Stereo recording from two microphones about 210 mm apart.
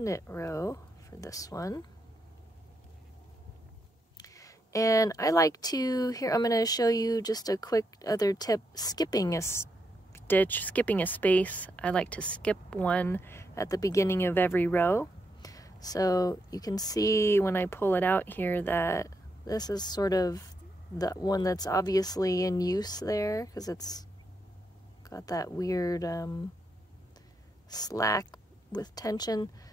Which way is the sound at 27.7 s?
15° left (ahead or behind).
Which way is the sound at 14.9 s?
15° left (ahead or behind).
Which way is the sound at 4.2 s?
15° left (ahead or behind).